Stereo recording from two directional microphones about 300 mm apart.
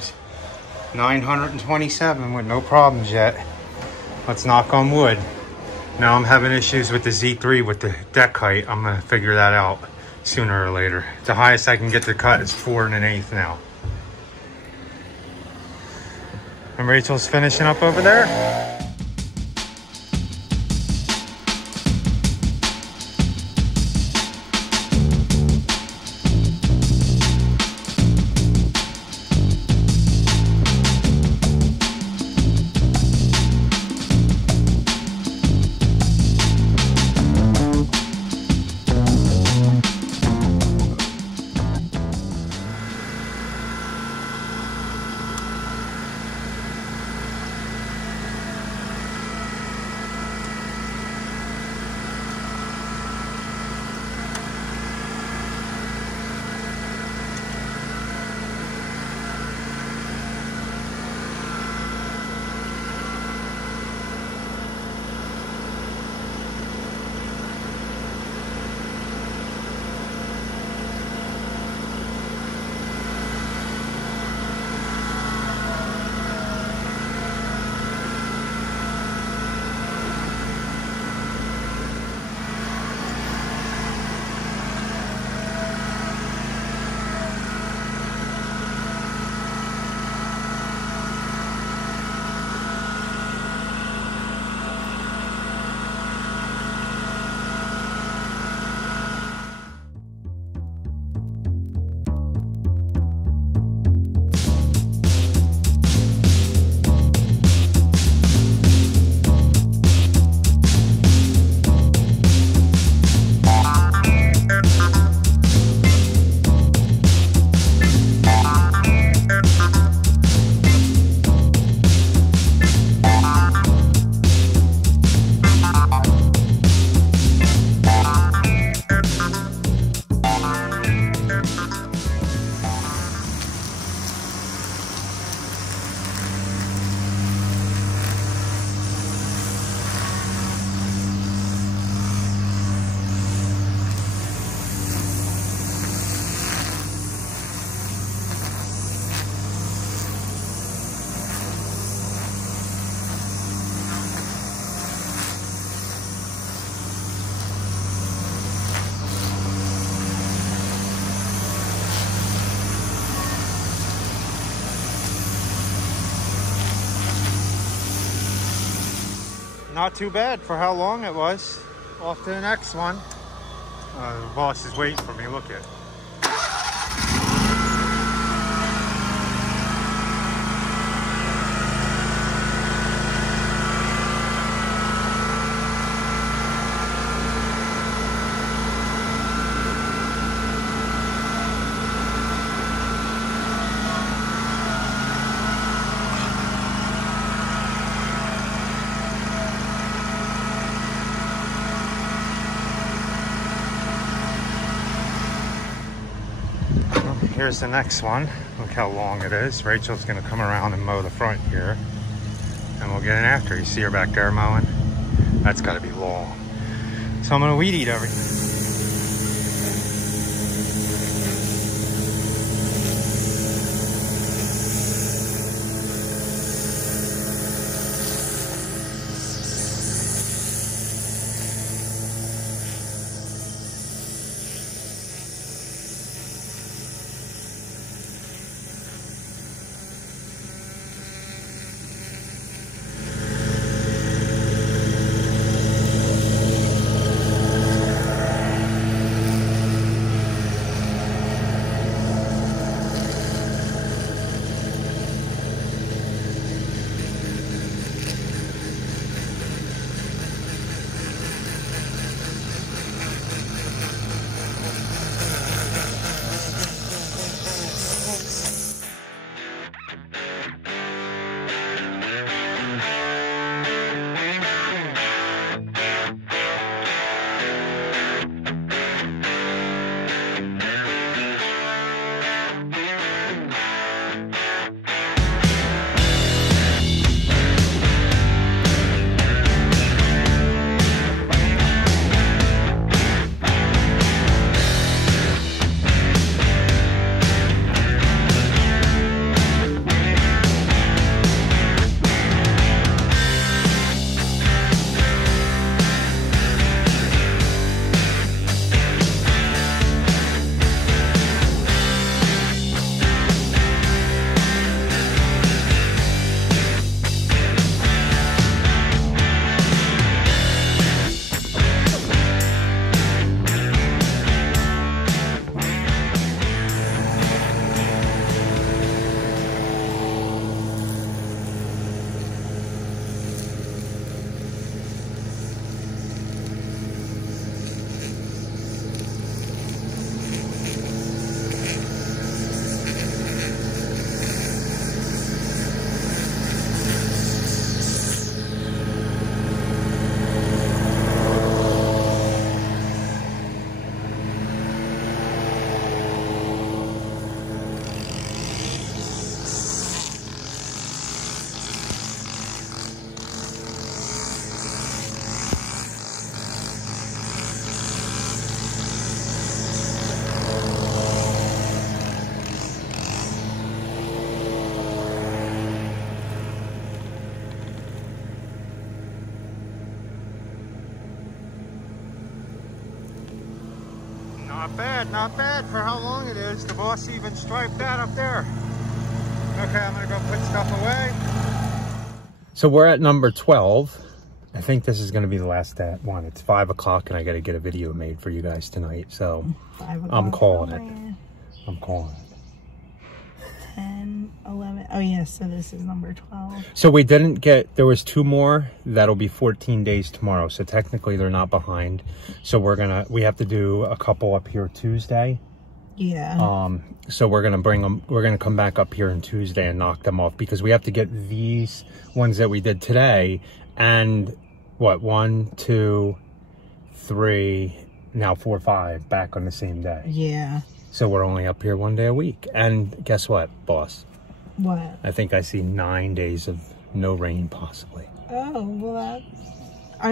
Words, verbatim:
nine hundred twenty-seven with no problems yet. Let's knock on wood. Now I'm having issues with the Z three with the deck height. I'm gonna figure that out sooner or later. The highest I can get to cut is four and an eighth now. And Rachel's finishing up over there. Not too bad for how long it was. Off to the next one. Uh, the boss is waiting for me. Look at it. Here's the next one. Look how long it is. Rachel's gonna come around and mow the front here, and we'll get in after. You see her back there mowing? That's gotta be long. So I'm gonna weed eat everything. Not bad, not bad for how long it is. The boss even striped that up there. Okay, I'm gonna go put stuff away. So we're at number twelve. I think this is gonna be the last one. It's five o'clock and I gotta get a video made for you guys tonight. So I'm calling it. I'm calling it. ten, eleven. Oh yes, so this is number twelve. So we didn't get, there was two more. That'll be fourteen days tomorrow. So technically they're not behind. So we're gonna, we have to do a couple up here Tuesday. Yeah. Um. So we're gonna bring them, we're gonna come back up here on Tuesday and knock them off because we have to get these ones that we did today and what, one, two, three, now four, five back on the same day. Yeah. So we're only up here one day a week. And guess what, boss? What? I think I see nine days of no rain possibly. Oh, well that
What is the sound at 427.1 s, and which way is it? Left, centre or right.
Speech, centre.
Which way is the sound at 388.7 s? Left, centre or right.
Centre.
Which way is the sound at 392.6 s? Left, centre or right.
Centre.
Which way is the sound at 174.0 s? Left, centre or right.
Centre.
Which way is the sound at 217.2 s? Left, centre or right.
Centre.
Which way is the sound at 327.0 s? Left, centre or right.
Left.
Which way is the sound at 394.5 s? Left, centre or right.
Centre.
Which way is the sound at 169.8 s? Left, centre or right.
Centre.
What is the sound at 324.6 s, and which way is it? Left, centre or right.
Music, centre.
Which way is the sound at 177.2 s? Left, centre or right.
Centre.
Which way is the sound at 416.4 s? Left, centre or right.
Centre.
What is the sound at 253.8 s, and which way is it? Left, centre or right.
Vehicle, centre.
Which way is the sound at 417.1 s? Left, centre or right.
Centre.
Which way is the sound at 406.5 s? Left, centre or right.
Centre.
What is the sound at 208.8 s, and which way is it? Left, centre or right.
Speech, centre.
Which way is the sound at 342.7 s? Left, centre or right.
Centre.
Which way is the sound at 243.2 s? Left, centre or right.
Left.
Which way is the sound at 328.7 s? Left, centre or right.
Left.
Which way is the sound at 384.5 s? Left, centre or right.
Centre.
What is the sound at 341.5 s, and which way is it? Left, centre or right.
Vehicle, centre.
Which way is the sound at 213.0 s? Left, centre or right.
Centre.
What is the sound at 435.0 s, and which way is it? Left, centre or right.
Speech, right.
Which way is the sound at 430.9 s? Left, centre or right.
Centre.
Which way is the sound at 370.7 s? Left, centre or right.
Centre.